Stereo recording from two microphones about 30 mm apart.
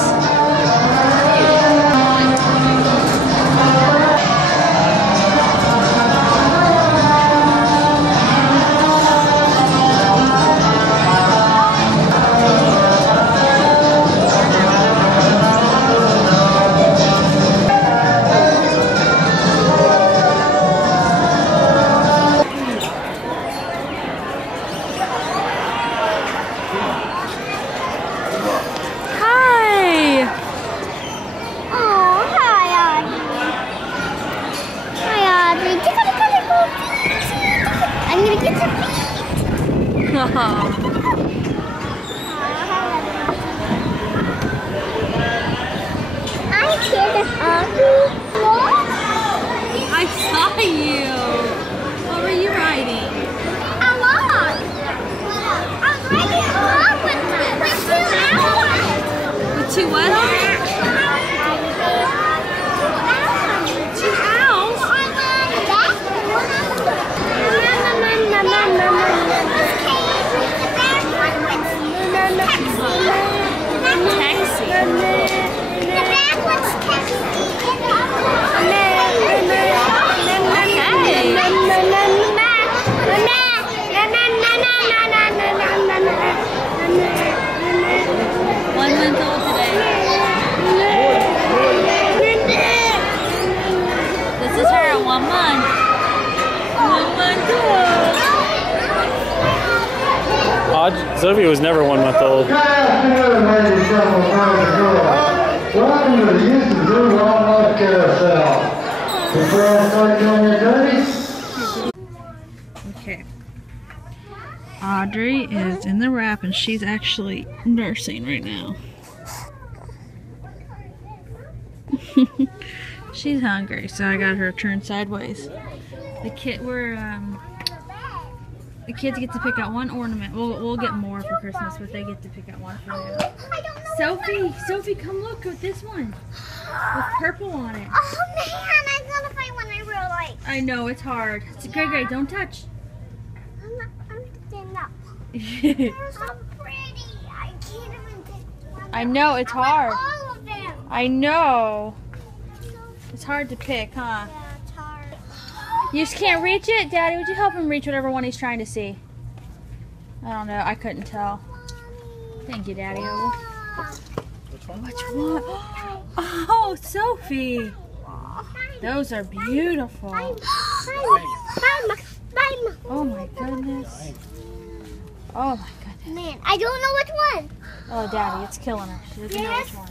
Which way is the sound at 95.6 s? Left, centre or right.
Centre.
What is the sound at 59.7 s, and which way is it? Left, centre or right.
Chatter, centre.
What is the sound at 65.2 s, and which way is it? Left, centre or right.
Children playing, centre.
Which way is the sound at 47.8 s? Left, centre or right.
Centre.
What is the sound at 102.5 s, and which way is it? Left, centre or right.
Speech, centre.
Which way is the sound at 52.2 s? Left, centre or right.
Right.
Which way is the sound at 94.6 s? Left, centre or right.
Centre.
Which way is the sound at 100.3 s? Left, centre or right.
Left.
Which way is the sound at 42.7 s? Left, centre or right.
Right.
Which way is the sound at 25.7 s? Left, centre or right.
Centre.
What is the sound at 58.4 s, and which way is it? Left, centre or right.
Children playing, centre.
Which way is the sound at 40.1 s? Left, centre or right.
Centre.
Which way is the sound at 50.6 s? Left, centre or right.
Centre.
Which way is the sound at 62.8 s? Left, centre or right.
Centre.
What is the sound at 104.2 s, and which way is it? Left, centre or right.
Speech, centre.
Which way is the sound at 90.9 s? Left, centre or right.
Right.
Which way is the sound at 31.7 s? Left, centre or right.
Right.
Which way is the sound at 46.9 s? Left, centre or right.
Centre.